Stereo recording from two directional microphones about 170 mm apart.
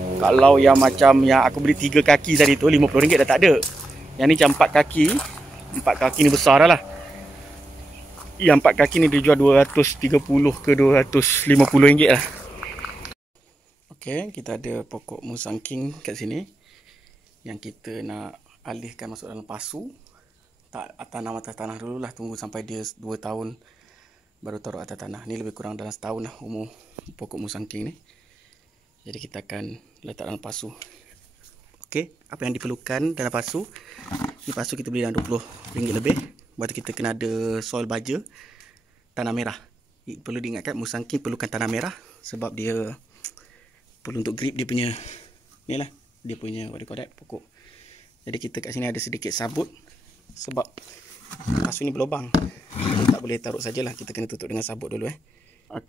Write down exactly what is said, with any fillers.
Kalau yang macam yang aku beli tiga kaki tadi tu lima puluh ringgit dah tak ada. Yang ni macam empat kaki. Empat kaki ni besar dah lah. Yang empat kaki ni dijual dua ratus tiga puluh ke dua ratus lima puluh ringgit lah. Ok, kita ada pokok musangking kat sini yang kita nak alihkan masuk dalam pasu. Tak tanam atas tanah dulu lah, tunggu sampai dia dua tahun baru taruh atas tanah. Ni lebih kurang dalam setahun lah umur pokok musangking ni. Jadi kita akan letak dalam pasu. Ok, apa yang diperlukan dalam pasu? Ni pasu kita beli dalam dua puluh ringgit lebih. Lepas tu kita kena ada soil baja, tanah merah. Perlu diingatkan musangking perlukan tanah merah sebab dia perlu untuk grip dia punya ni lah, dia punya what do you call that, pokok. Jadi kita kat sini ada sedikit sabut sebab pasu ni berlubang. Kita tak boleh taruh sajalah, kita kena tutup dengan sabut dulu eh. Ok,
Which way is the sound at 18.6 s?
Centre (ahead or behind).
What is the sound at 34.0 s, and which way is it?
Speech, 20° left (ahead or behind).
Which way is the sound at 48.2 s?
30° left (ahead or behind).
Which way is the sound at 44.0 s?
25° left (ahead or behind).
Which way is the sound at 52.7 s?
35° left (ahead or behind).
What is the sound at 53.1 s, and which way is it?
Speech, 20° left (ahead or behind).